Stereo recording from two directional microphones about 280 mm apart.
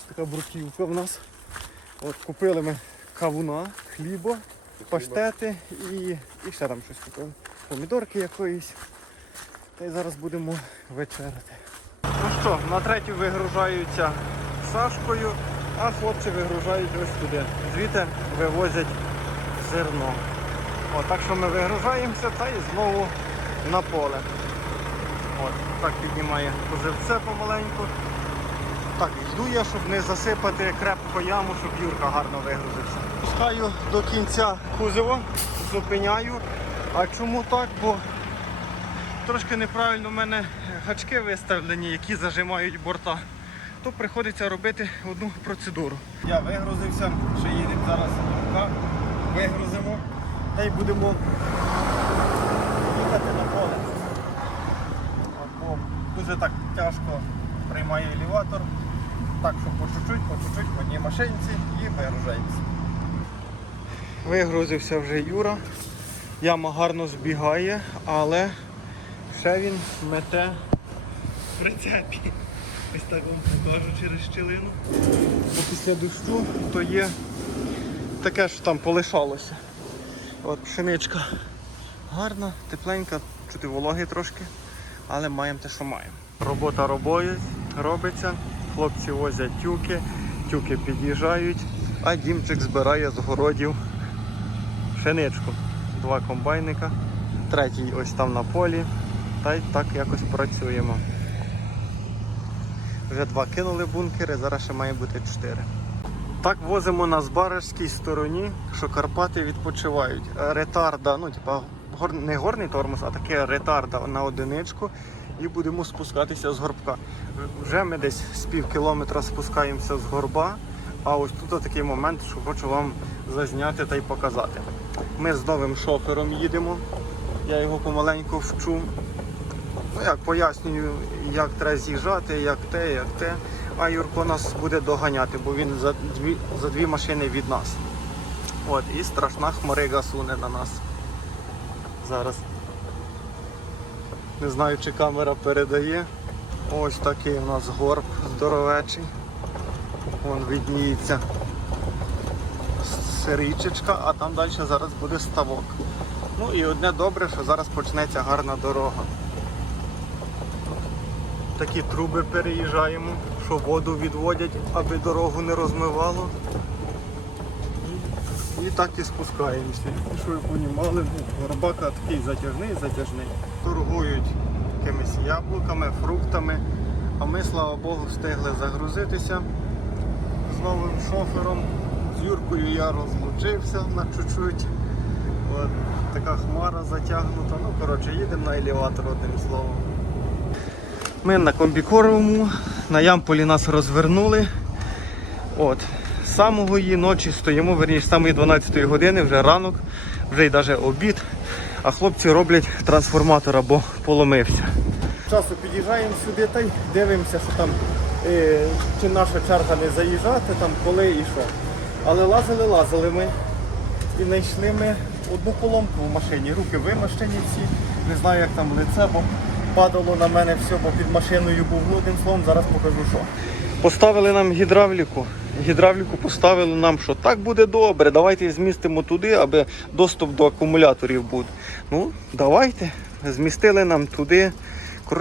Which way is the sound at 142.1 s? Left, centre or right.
Centre.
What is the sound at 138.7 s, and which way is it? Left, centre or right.
Speech, centre.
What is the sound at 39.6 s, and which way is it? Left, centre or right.
Speech, centre.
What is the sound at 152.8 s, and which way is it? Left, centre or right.
Speech, centre.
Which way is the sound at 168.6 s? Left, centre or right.
Centre.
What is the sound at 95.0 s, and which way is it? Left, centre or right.
Speech, centre.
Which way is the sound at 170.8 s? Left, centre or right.
Centre.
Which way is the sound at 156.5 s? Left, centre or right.
Right.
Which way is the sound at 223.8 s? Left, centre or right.
Centre.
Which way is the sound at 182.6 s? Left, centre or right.
Centre.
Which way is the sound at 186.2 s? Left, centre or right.
Centre.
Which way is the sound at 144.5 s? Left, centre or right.
Centre.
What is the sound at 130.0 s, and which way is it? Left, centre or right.
Speech, centre.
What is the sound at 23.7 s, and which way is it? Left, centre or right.
Speech, centre.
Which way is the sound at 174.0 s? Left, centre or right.
Centre.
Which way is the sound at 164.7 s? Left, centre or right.
Centre.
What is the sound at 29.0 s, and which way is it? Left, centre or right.
Speech, centre.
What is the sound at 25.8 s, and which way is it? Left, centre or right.
Speech, centre.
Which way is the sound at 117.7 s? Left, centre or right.
Centre.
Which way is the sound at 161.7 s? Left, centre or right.
Centre.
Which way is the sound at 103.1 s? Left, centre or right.
Centre.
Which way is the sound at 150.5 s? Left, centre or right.
Centre.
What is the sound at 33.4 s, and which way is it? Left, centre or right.
Speech, centre.